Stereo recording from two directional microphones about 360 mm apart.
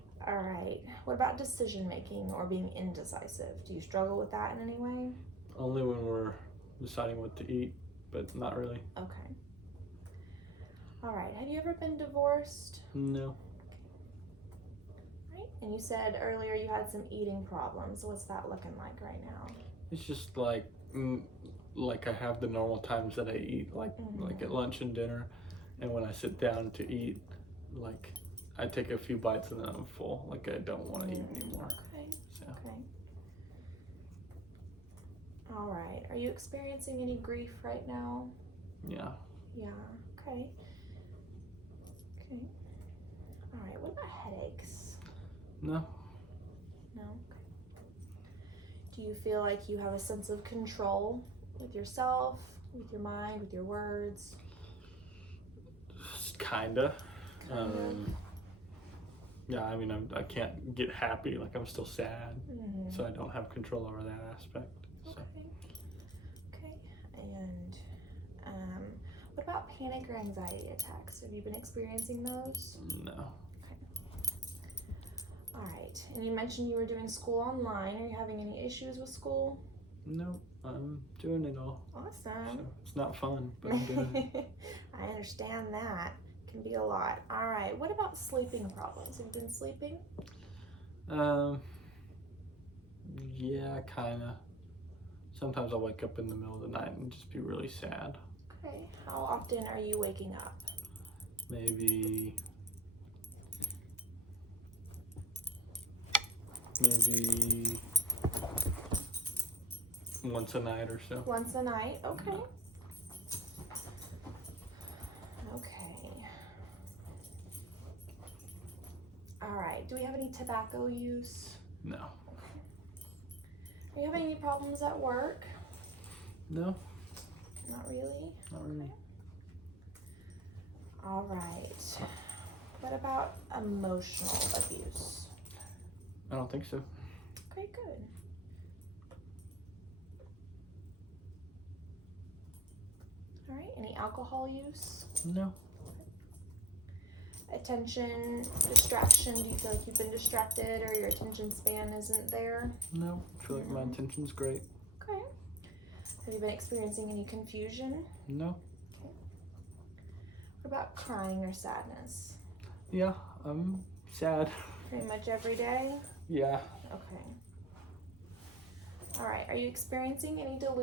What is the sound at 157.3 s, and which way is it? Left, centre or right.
A woman's voice, centre.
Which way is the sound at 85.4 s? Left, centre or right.
Centre.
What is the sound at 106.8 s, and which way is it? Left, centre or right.
Music, centre.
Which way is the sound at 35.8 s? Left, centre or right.
Centre.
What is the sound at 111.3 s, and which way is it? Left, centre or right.
A woman's voice, centre.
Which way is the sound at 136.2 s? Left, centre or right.
Centre.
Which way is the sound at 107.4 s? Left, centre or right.
Centre.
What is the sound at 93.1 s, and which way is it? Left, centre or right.
Speech, centre.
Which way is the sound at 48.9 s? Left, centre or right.
Centre.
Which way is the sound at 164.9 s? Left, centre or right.
Centre.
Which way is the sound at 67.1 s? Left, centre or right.
Centre.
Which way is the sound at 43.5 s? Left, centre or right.
Centre.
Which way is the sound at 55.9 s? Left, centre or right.
Centre.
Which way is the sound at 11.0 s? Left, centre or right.
Centre.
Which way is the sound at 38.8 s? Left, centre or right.
Centre.